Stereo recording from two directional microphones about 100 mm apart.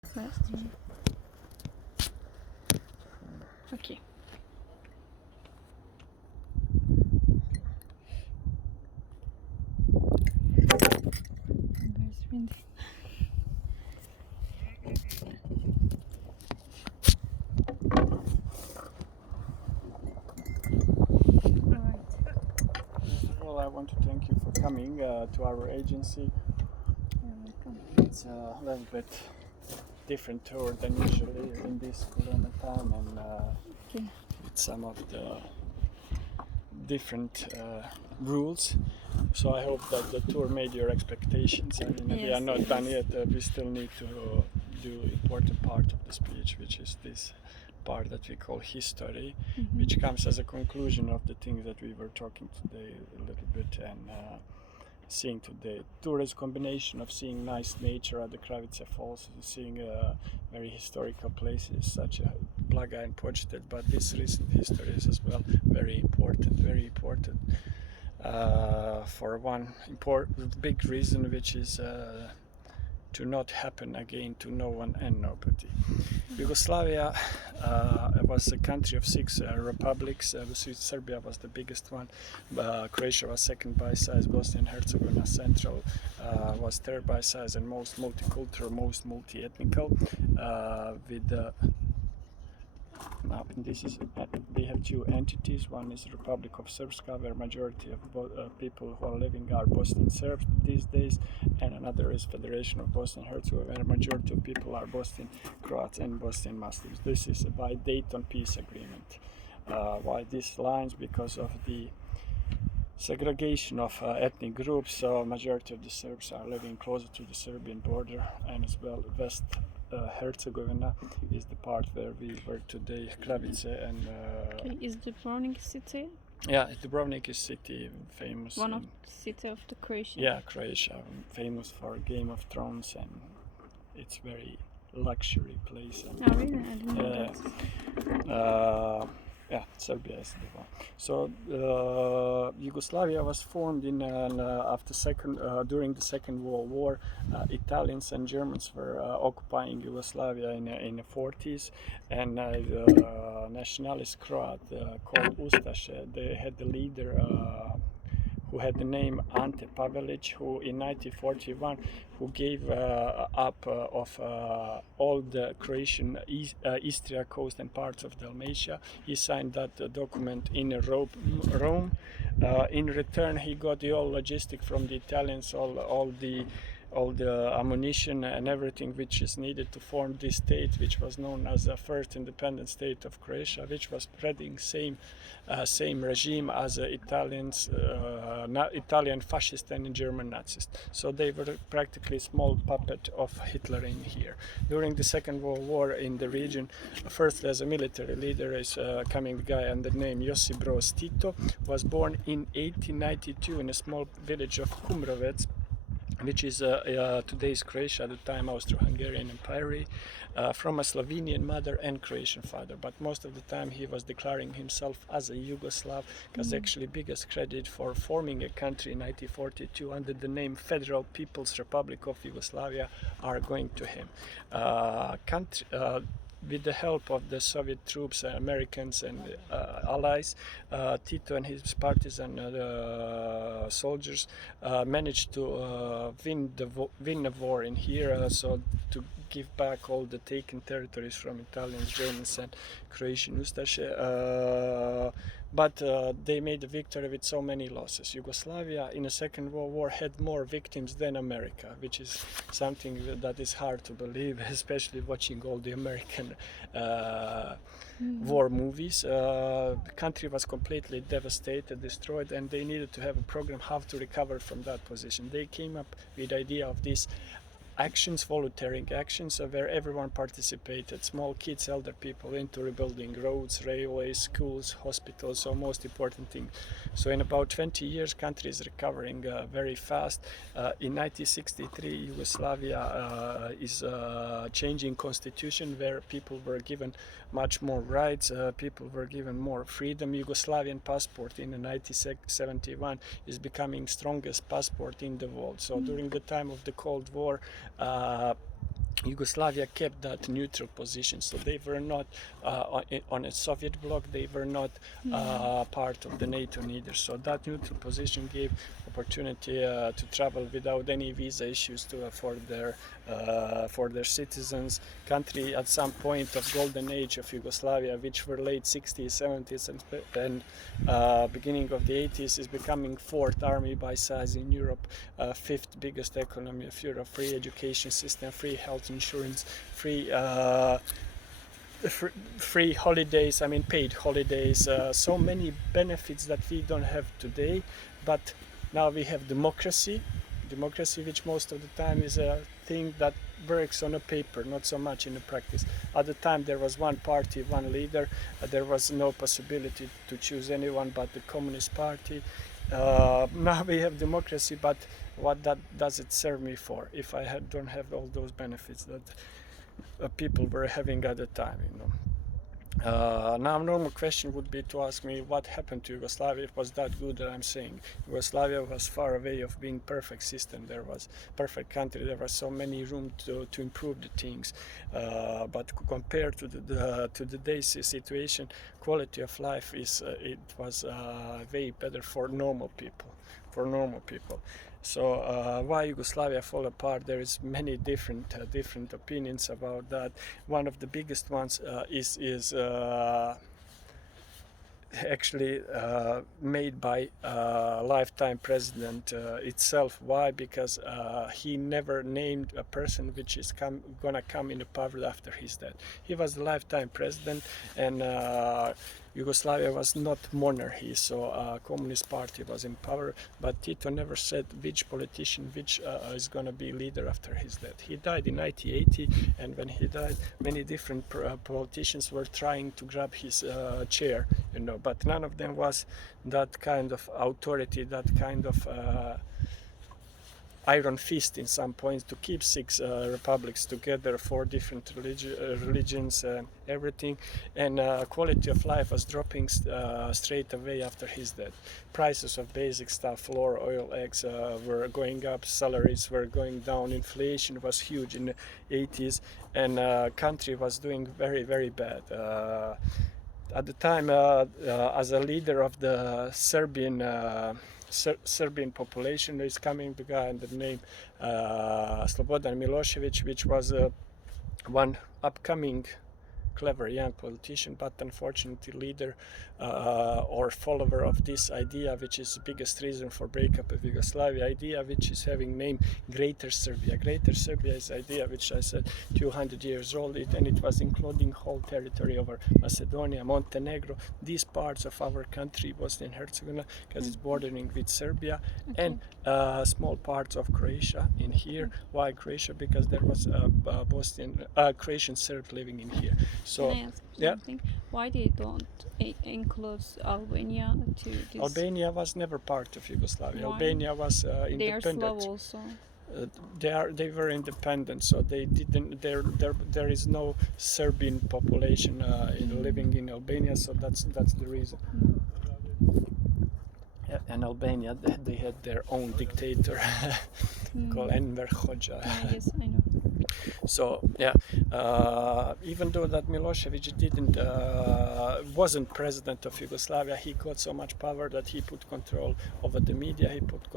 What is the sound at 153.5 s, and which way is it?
Speech, 70° right (ahead or behind).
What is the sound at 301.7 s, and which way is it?
Speech, 35° right (ahead or behind).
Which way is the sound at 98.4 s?
75° right (ahead or behind).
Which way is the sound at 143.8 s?
60° right (ahead or behind).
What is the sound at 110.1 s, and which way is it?
Speech, 75° right (ahead or behind).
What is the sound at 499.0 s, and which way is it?
Speech, 65° right (ahead or behind).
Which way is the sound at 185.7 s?
50° right (ahead or behind).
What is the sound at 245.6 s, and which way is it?
Speech, 45° right (ahead or behind).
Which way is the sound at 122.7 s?
50° right (ahead or behind).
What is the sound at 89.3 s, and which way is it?
Speech, 30° right (ahead or behind).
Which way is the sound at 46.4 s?
50° right (ahead or behind).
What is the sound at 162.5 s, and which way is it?
Speech, 60° right (ahead or behind).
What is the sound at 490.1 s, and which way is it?
Speech, 30° right (ahead or behind).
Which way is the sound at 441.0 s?
35° right (ahead or behind).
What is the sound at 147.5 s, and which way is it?
Speech, 65° right (ahead or behind).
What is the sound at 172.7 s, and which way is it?
Speech, 50° right (ahead or behind).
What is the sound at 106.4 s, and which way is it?
Speech, 65° right (ahead or behind).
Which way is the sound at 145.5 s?
60° right (ahead or behind).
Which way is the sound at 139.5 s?
75° right (ahead or behind).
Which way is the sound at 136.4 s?
90° right.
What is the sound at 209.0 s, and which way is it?
Speech, 50° right (ahead or behind).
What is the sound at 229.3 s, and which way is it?
Speech, 40° right (ahead or behind).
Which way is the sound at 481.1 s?
25° right (ahead or behind).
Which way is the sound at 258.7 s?
45° right (ahead or behind).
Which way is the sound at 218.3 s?
45° right (ahead or behind).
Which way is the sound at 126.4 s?
50° right (ahead or behind).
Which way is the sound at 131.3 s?
70° right (ahead or behind).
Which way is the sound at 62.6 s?
50° right (ahead or behind).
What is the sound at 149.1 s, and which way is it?
Speech, 55° right (ahead or behind).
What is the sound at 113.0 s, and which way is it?
Speech, 70° right (ahead or behind).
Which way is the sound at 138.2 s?
70° right (ahead or behind).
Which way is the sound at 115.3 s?
65° right (ahead or behind).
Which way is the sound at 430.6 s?
35° right (ahead or behind).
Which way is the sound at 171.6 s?
40° right (ahead or behind).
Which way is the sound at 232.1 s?
45° right (ahead or behind).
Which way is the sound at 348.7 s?
40° right (ahead or behind).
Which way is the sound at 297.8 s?
40° right (ahead or behind).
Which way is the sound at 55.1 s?
60° right (ahead or behind).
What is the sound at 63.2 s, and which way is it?
Speech, 35° right (ahead or behind).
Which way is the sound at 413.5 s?
40° right (ahead or behind).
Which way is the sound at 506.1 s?
40° right (ahead or behind).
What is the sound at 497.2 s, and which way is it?
Speech, 45° right (ahead or behind).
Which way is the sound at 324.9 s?
35° right (ahead or behind).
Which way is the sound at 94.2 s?
60° right (ahead or behind).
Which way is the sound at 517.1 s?
45° left (ahead or behind).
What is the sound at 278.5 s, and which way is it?
Speech, 45° right (ahead or behind).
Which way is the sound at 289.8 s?
40° right (ahead or behind).